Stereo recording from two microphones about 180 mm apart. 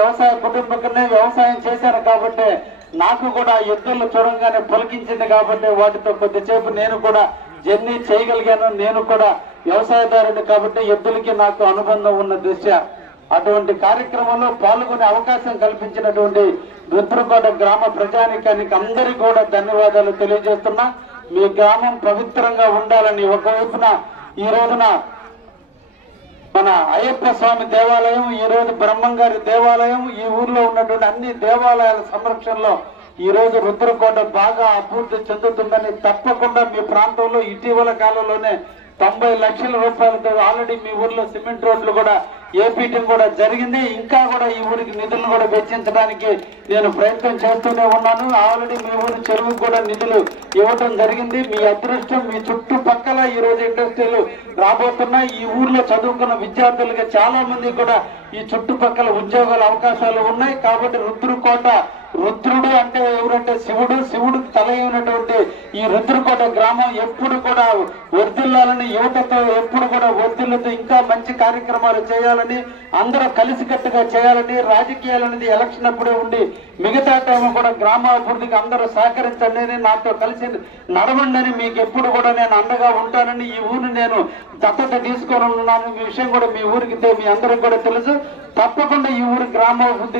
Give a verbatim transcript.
వ్యవసాయ కుటుంబకులే వ్యవసాయం చేశాను కాబట్టి నాకు కూడా ఎద్దులు చూడంగానే పలికించింది కాబట్టి వాటితో కొద్దిసేపు నేను కూడా జర్నీ చేయగలిగాను. నేను కూడా వ్యవసాయదారుడు కాబట్టి ఎద్దులకి నాకు అనుబంధం ఉన్న దృష్ట్యా అటువంటి కార్యక్రమంలో పాల్గొనే అవకాశం కల్పించినటువంటి రుద్రకోట గ్రామ ప్రజానికానికి అందరికీ కూడా ధన్యవాదాలు తెలియజేస్తున్నా. మీ గ్రామం పవిత్రంగా ఉండాలని ఒకవైపున ఈ రోజున మన అయ్యప్ప స్వామి దేవాలయం, ఈ రోజు బ్రహ్మంగారి దేవాలయం, ఈ ఊర్లో ఉన్నటువంటి అన్ని దేవాలయాల సంరక్షణలో ఈ రోజు రుద్రకోట బాగా అభివృద్ధి చెందుతుందని తప్పకుండా మీ ప్రాంతంలో ఇటీవల కాలంలోనే తొంభై లక్షల రూపాయలతో ఆల్రెడీ మీ ఊర్లో సిమెంట్ రోడ్లు కూడా ఏపీయటం కూడా జరిగింది. ఇంకా కూడా ఈ ఊరికి నిధులను కూడా వెచ్చించడానికి నేను ప్రయత్నం చేస్తూనే ఉన్నాను. ఆల్రెడీ మీ ఊరి చెరువుకు కూడా నిధులు ఇవ్వటం జరిగింది. మీ అదృష్టం మీ చుట్టుపక్కల ఈ రోజు ఇండస్ట్రీలు రాబోతున్నాయి. ఈ ఊర్లో చదువుకున్న విద్యార్థులుగా చాలా మంది కూడా ఈ చుట్టుపక్కల ఉద్యోగాల అవకాశాలు ఉన్నాయి. కాబట్టి రుద్రకోట రుద్రుడు అంటే ఎవరంటే శివుడు, శివుడికి తలైనటువంటి ఈ రుద్రకోట గ్రామం ఎప్పుడు కూడా వర్ధిల్లాలని, యువతతో ఎప్పుడు కూడా వర్ధిల్లుతూ ఇంకా మంచి కార్యక్రమాలు చేయాలని, అందరూ కలిసికట్టుగా చేయాలని, రాజకీయాలు అనేది ఎలక్షన్ అప్పుడే ఉండి మిగతా టైం కూడా గ్రామాభివృద్ధికి అందరూ సహకరించండి అని, నాతో కలిసి నడవండి అని, మీకు ఎప్పుడు కూడా నేను అండగా ఉంటానని ఈ ఊరిని నేను దత్తత తీసుకొని ఉన్నాను. ఈ విషయం కూడా మీ ఊరికి మీ అందరికి కూడా తెలుసు. తప్పకుండా ఈ ఊరి గ్రామాభివృద్ధి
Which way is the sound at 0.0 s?
30° right (ahead or behind).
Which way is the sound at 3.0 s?
30° right (ahead or behind).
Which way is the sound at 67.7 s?
30° right (ahead or behind).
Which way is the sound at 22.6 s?
30° right (ahead or behind).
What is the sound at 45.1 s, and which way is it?
Speech, 30° right (ahead or behind).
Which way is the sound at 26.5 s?
30° right (ahead or behind).